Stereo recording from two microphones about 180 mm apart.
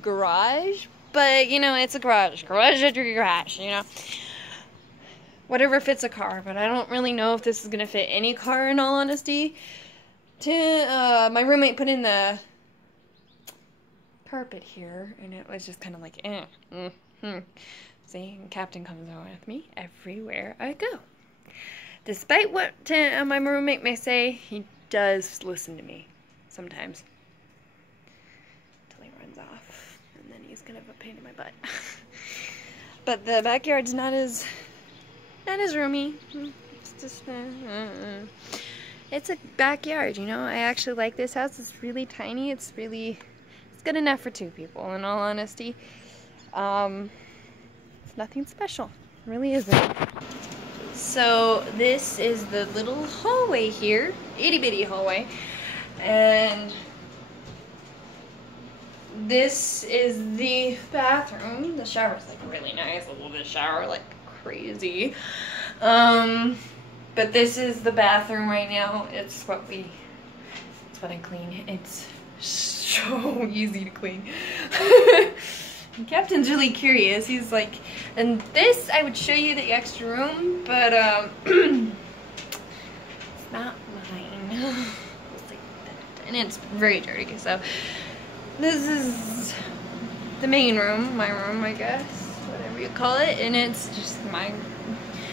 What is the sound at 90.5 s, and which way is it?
A woman's voice, 5° left (ahead or behind).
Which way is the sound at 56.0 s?
15° left (ahead or behind).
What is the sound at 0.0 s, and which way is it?
A woman's voice, 20° left (ahead or behind).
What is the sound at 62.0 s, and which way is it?
A woman's voice, 35° left (ahead or behind).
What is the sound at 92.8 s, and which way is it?
A woman's voice, centre (ahead or behind).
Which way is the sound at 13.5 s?
20° left (ahead or behind).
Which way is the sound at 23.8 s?
5° right (ahead or behind).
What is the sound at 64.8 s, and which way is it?
Speech, 5° left (ahead or behind).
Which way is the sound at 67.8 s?
5° right (ahead or behind).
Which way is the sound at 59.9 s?
10° left (ahead or behind).